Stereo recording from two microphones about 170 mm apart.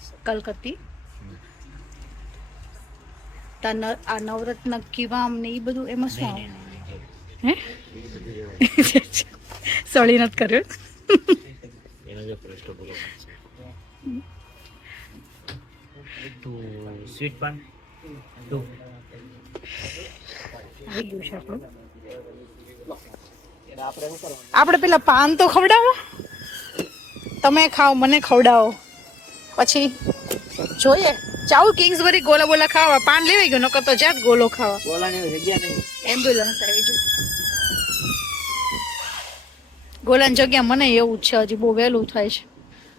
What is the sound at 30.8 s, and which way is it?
Speech, 30° right (ahead or behind).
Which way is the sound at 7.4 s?
40° right (ahead or behind).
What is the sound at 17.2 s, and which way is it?
Speech, 90° right.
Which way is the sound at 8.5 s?
25° right (ahead or behind).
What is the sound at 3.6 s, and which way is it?
Speech, 5° right (ahead or behind).